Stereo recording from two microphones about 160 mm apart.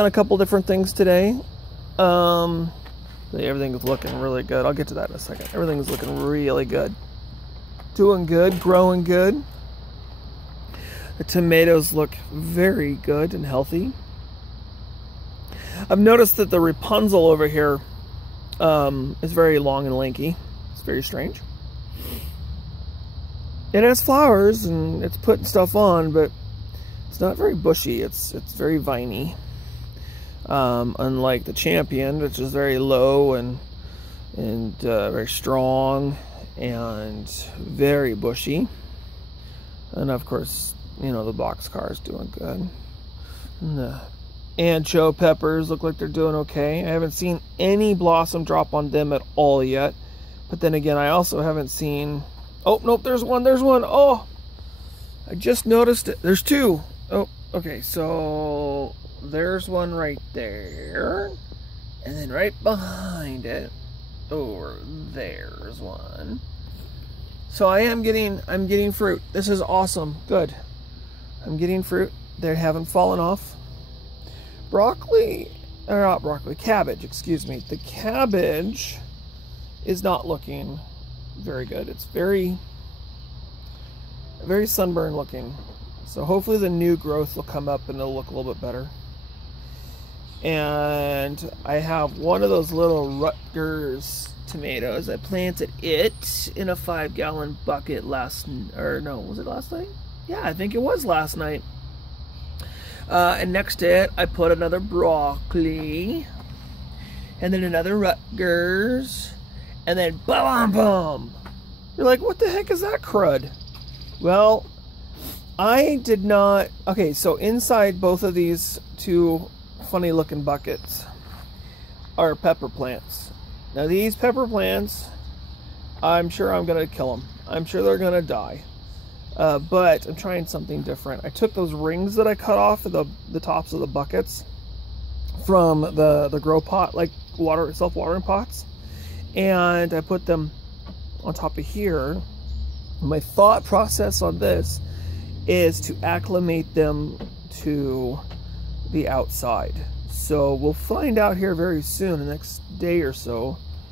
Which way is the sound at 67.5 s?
15° right (ahead or behind).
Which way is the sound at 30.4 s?
15° right (ahead or behind).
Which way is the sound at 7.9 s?
20° right (ahead or behind).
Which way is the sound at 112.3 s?
5° right (ahead or behind).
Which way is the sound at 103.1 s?
10° right (ahead or behind).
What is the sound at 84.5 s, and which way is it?
Speech, 5° right (ahead or behind).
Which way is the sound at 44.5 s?
5° right (ahead or behind).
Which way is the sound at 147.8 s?
40° right (ahead or behind).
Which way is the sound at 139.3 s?
15° right (ahead or behind).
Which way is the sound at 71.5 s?
10° right (ahead or behind).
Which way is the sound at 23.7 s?
15° right (ahead or behind).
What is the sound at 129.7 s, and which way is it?
Speech, 10° right (ahead or behind).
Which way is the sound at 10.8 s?
15° right (ahead or behind).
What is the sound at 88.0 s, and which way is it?
Speech, 45° right (ahead or behind).